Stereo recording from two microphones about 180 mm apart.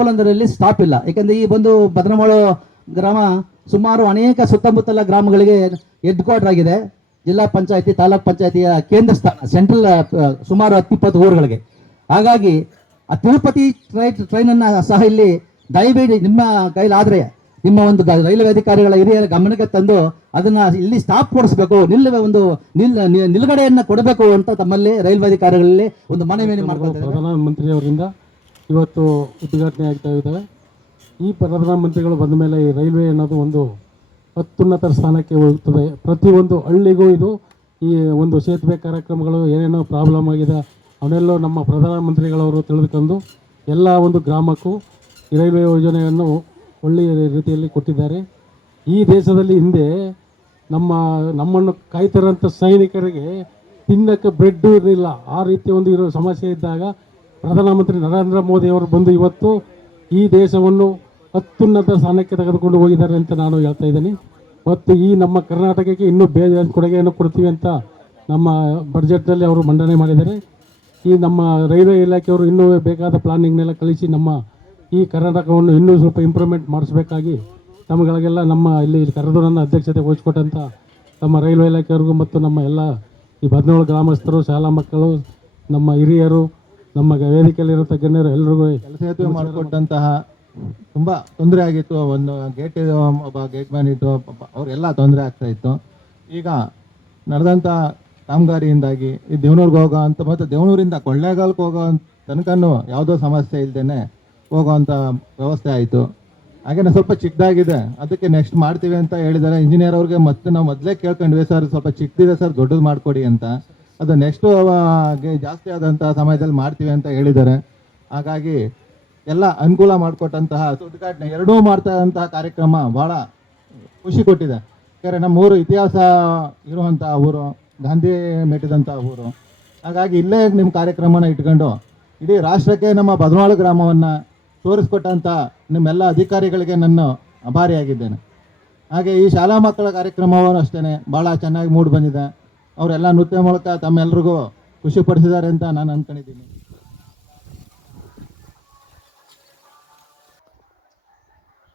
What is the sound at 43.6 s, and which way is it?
A man's voice, 30° right (ahead or behind).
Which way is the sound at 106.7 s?
10° right (ahead or behind).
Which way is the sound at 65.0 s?
35° right (ahead or behind).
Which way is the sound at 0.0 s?
40° right (ahead or behind).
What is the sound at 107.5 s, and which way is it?
Speech, 40° right (ahead or behind).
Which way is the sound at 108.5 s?
30° right (ahead or behind).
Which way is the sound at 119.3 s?
35° right (ahead or behind).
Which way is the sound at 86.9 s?
25° right (ahead or behind).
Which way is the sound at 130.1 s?
35° right (ahead or behind).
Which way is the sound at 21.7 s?
45° right (ahead or behind).